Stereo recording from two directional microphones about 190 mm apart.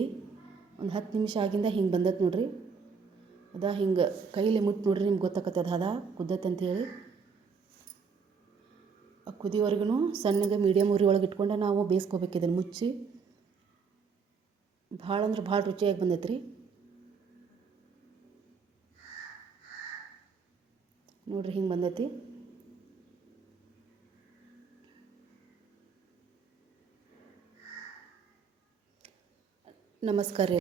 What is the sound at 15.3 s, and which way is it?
A woman's voice, 25° right (ahead or behind).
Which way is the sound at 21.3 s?
30° right (ahead or behind).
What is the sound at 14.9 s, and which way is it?
A woman's voice, 30° right (ahead or behind).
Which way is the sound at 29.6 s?
30° right (ahead or behind).